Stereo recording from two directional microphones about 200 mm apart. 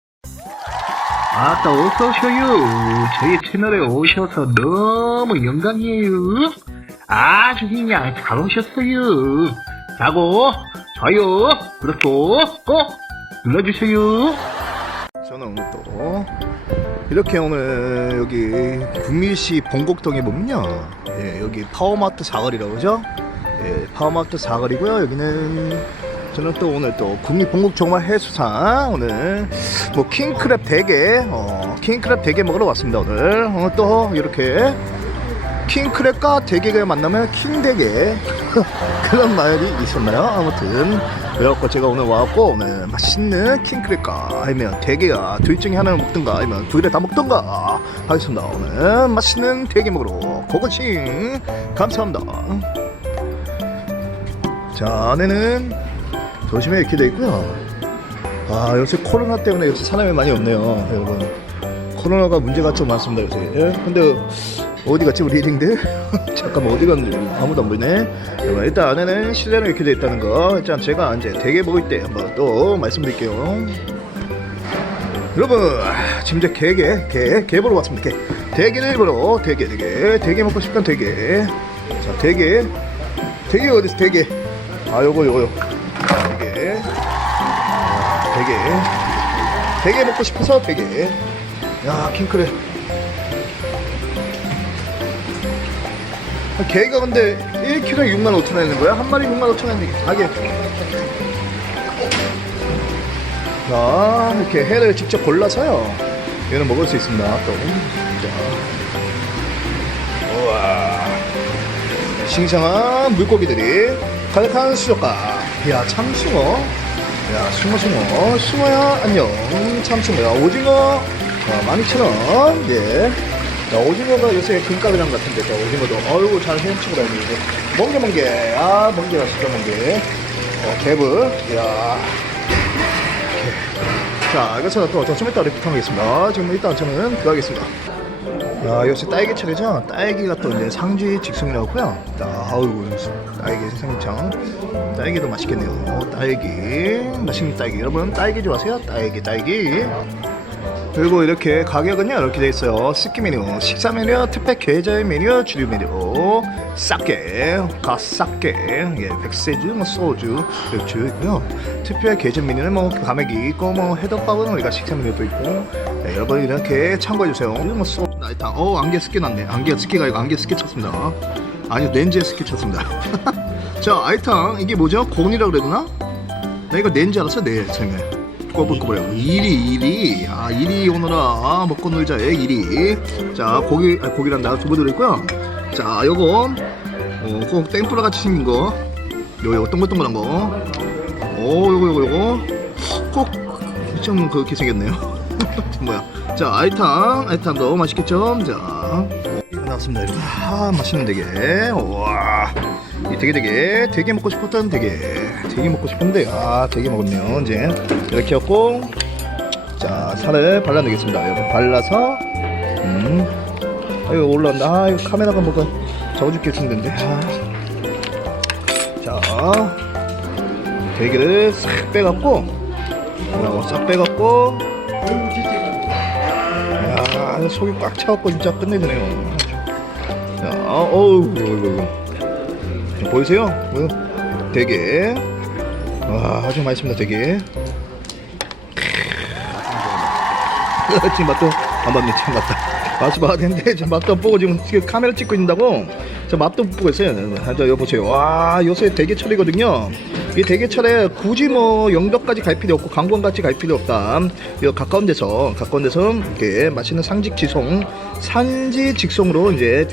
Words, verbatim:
아따 어서오셔요. 저희 채널에 오셔서 너무 영광이에요. 아주 그냥 잘 오셨어요. 라고 좋아요 구독도 꼭 눌러주세요. 저는 오늘 또 이렇게 오늘 여기 구미시 봉곡동에 보면요, 예, 여기 파워마트 사거리라고 그러죠. 예, 파워마트 사거리고요. 여기는 저는 또 오늘 또 구미 봉곡종말해수상 오늘 뭐 킹크랩 대게 어, 킹크랩 대게 먹으러 왔습니다. 오늘 오늘 또 이렇게 킹크랩과 대게가 만나면 킹대게 그런 말이 있었나요? 아무튼 그래갖고 제가 오늘 와갖고 오늘 맛있는 킹크랩과 아니면 대게가 둘 중에 하나를 먹든가 아니면 두 개를 다 먹든가 하겠습니다. 오늘 맛있는 대게 먹으러 고고싱 감사합니다. 자, 안에는 조심해 이렇게 돼 있고요. 아, 요새 코로나 때문에 요새 사람이 많이 없네요, 여러분. 코로나가 문제가 좀 많습니다 요새. 예? 근데 어디 갔지 우리 리딩들? 잠깐만 어디 갔는지 아무도 안 보이네. 일단 안에는 실내는 이렇게 돼 있다는 거 일단 제가 이제 대게 먹을 때 한번 또 말씀드릴게요. 여러분 지금 이제 개게 개, 개 보러 왔습니다. 개. 대게를 보러 대게 대게 대게 먹고 싶던 대게. 자, 대게 대게 어딨어 대게. 아 요거 요거요 대게 대게 대게 먹고 싶어서 대게. 야 킹크랩 개가 근데 일 킬로그램에 육만 오천 원 있는 거야? 한 마리 육만 오천 원 있는 게 가게. 자, 이렇게 회를 직접 골라서요 얘는 먹을 수 있습니다. 또 자, 우와 싱싱한 물고기들이 가득한 수족관. 야 참숭어, 야 숭어 숭어 숭어야 안녕. 참숭어야 오징어 만 이천 원. 예. 자, 오징어가 요새 금값이란 것 같은데, 자, 오징어도, 어이구, 잘 헤엄치고 다니는데. 멍게, 멍게. 아, 멍게 맛있다, 멍게. 어, 개불. 이야. 이렇게. 자, 그래서 또, 저 좀 이따 리포트 하겠습니다. 지금 일단 저는 들어가겠습니다. 야, 요새 딸기 차례죠? 딸기가 또 이제 상주의 직송이라고요. 자, 아이고, 딸기 생창. 딸기도 맛있겠네요. 어, 딸기. 맛있는 딸기. 여러분, 딸기 좋아하세요? 딸기, 딸기. 그리고 이렇게 가격은요 이렇게 되어있어요. 스키 메뉴, 식사 메뉴, 특별 계절 메뉴, 주류 메뉴, 싹게, 가싹게, 예, 백세주, 뭐 소주 이렇게 있고요. 특별 계절 메뉴는 뭐 가맥이 있고 뭐 해덮밥은 우리가 식사 메뉴도 있고. 네, 여러분 이렇게 참고해주세요. 뭐 소, 나 일단 어 안개 스키 났네. 안개 스키가 아니고 안개 스키 쳤습니다. 아니 렌즈에 스키 쳤습니다. 자, 아이탕 이게 뭐죠? 곤이라고 그래야 되나? 나 이거 렌즈 알았어? 네, 처음에. 꼬불꼬불해요. 이리 이리 아 이리 오너라 먹고 놀자에 이리. 자, 고기 아, 고기란다 두부 들어있고요. 자, 요거 어, 꼭 땡프라 같이 생긴 거, 요 요거 동글동글한 거. 오, 요거 요거 요거 꼭 좀 그렇게 생겼네요. 뭐야? 자, 알탕 알탕도 맛있겠죠? 자, 나왔습니다. 여러분. 아, 맛있는 대게. 우와. 이 대게 대게 대게 먹고 싶었던 대게 대게 먹고 싶은데 아 대게 먹었네요. 이제 이렇게 했고, 자 살을 발라내겠습니다. 여러분 발라서 음 아유 올라온다. 아 이거 카메라가 뭐가 적어줄게 했는데. 아. 자 대게를 싹 빼갖고 어, 싹 빼갖고 야 속이 꽉 차갖고 진짜 끝내주네요. 자 어우 어우 보이세요? 대게. 와 아주 맛있습니다. 대게. 지금 맛도 안 봤네. 지금 맛다 맛이 봐야 되는데 지금 맛도 안 보고 지금 카메라 찍고 있는다고 저 맛도 못 보고 있어요. 자 여기 보세요. 와 요새 대게철이거든요. 이 대게철에 굳이 뭐 영덕까지 갈 필요 없고 강권까지 갈 필요 없다. 이 가까운 데서 가까운 데서 이렇게 맛있는 상직 지송 산지 직송으로 이제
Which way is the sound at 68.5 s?
10° left (ahead or behind).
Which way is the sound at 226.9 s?
5° right (ahead or behind).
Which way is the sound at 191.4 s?
Centre (ahead or behind).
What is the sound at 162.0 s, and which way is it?
Speech, centre (ahead or behind).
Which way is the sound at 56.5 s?
15° left (ahead or behind).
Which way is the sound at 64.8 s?
20° left (ahead or behind).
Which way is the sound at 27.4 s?
20° left (ahead or behind).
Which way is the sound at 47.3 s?
15° left (ahead or behind).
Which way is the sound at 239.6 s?
Centre (ahead or behind).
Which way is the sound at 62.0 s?
10° left (ahead or behind).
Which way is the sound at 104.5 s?
5° left (ahead or behind).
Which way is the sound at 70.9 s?
5° left (ahead or behind).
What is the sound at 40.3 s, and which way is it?
Speech, centre (ahead or behind).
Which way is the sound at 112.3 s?
Centre (ahead or behind).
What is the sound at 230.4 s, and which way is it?
Speech, centre (ahead or behind).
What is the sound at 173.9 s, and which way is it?
Speech, centre (ahead or behind).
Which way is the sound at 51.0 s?
Centre (ahead or behind).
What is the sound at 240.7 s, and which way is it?
Speech, centre (ahead or behind).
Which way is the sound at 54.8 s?
10° left (ahead or behind).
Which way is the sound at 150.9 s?
Centre (ahead or behind).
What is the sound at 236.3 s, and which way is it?
Speech, centre (ahead or behind).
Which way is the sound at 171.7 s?
Centre (ahead or behind).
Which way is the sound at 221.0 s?
10° right (ahead or behind).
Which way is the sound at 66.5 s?
30° left (ahead or behind).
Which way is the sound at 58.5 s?
5° left (ahead or behind).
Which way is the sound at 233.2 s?
Centre (ahead or behind).